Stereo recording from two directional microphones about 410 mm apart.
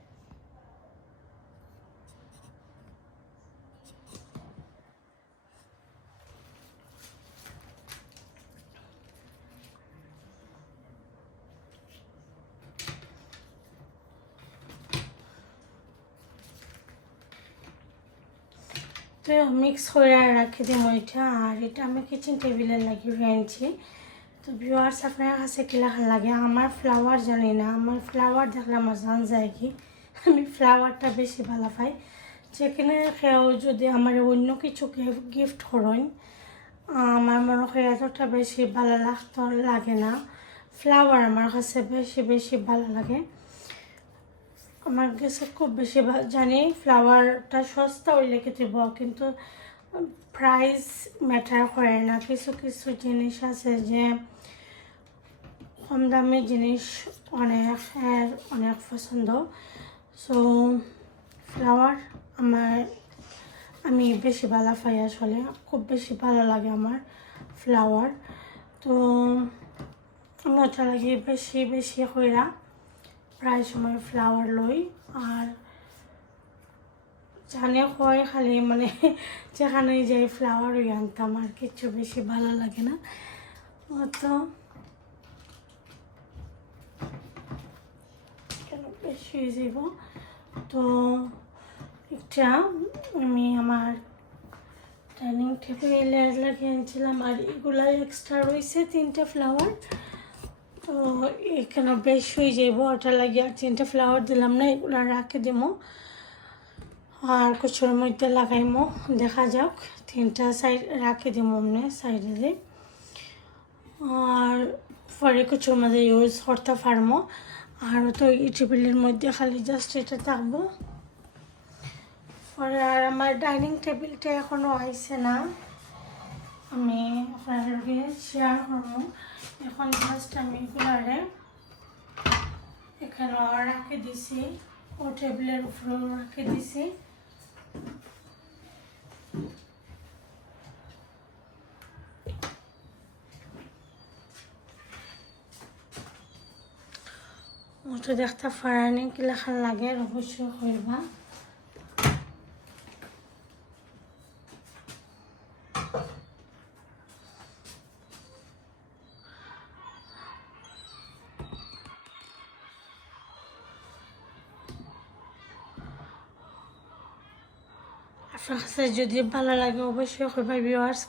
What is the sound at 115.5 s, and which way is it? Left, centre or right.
A woman's voice, centre.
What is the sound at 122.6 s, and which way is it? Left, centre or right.
A woman's voice, centre.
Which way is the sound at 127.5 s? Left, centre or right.
Centre.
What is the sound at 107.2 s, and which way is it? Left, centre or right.
A woman's voice, centre.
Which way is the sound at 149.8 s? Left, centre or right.
Centre.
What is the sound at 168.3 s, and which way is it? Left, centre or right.
A woman's voice, centre.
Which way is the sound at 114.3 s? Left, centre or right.
Left.